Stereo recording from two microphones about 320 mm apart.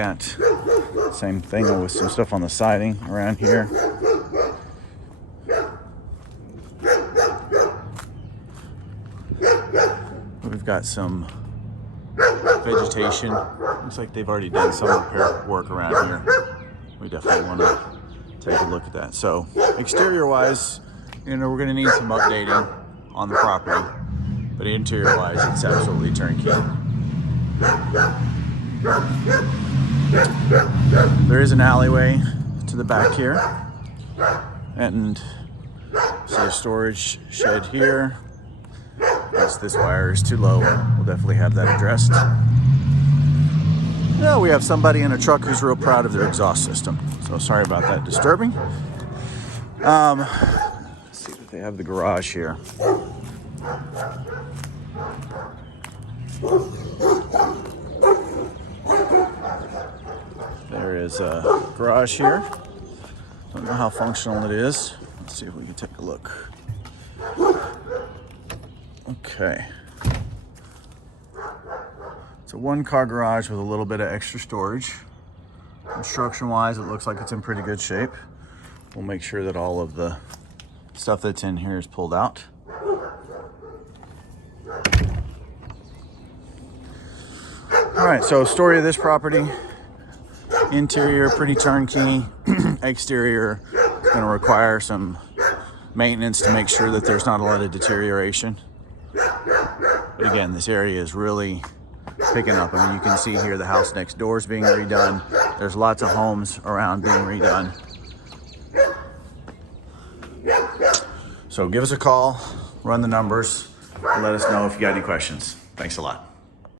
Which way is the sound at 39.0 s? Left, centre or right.
Right.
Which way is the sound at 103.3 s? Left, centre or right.
Centre.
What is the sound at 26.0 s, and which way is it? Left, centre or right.
Speech, centre.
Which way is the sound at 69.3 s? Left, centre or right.
Centre.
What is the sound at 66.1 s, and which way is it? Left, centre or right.
Speech, centre.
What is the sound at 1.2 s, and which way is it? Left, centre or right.
Speech, centre.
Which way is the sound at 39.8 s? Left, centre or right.
Centre.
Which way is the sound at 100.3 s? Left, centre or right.
Centre.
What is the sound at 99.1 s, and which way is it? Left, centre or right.
Dog, left.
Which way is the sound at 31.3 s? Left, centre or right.
Centre.